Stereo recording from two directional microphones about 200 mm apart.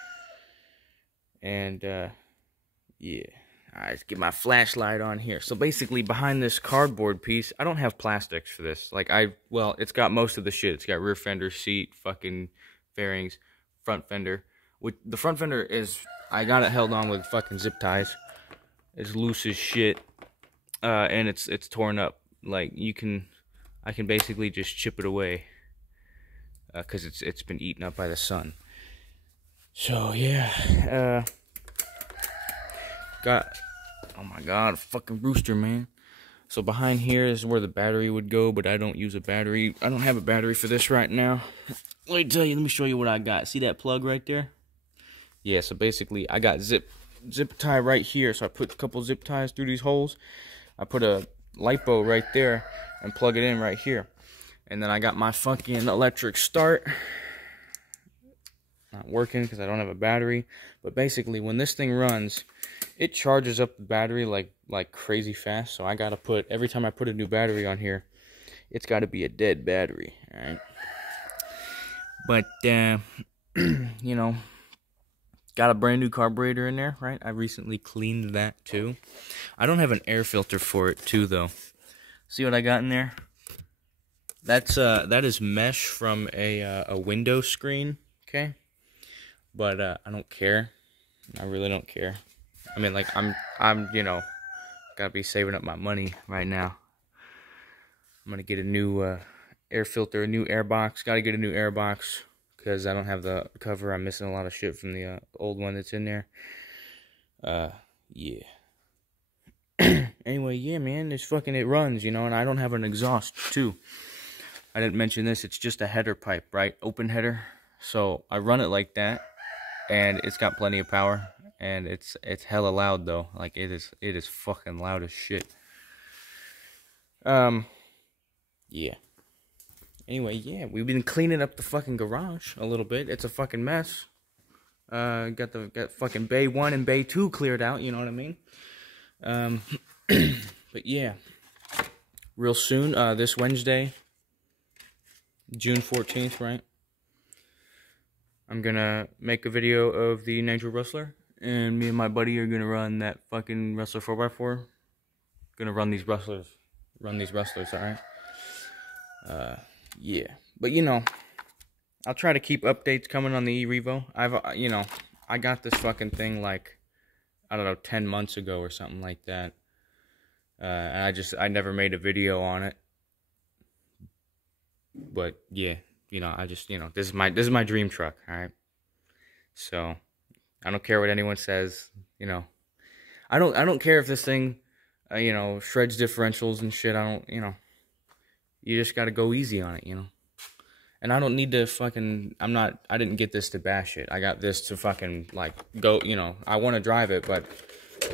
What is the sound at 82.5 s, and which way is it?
Speech, centre (ahead or behind).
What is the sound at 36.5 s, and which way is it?
Speech, 30° right (ahead or behind).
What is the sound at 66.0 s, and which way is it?
Speech, 25° right (ahead or behind).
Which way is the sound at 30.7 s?
15° right (ahead or behind).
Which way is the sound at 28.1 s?
25° right (ahead or behind).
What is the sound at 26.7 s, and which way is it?
Speech, centre (ahead or behind).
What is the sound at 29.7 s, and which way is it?
Speech, 35° right (ahead or behind).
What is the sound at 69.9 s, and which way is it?
Speech, 15° right (ahead or behind).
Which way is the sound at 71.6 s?
50° right (ahead or behind).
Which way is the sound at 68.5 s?
Centre (ahead or behind).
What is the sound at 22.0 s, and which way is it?
Speech, 5° right (ahead or behind).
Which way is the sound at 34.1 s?
10° right (ahead or behind).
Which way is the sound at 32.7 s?
15° right (ahead or behind).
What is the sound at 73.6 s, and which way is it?
Speech, 20° right (ahead or behind).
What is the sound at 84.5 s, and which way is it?
Speech, 30° right (ahead or behind).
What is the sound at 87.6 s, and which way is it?
Speech, 20° right (ahead or behind).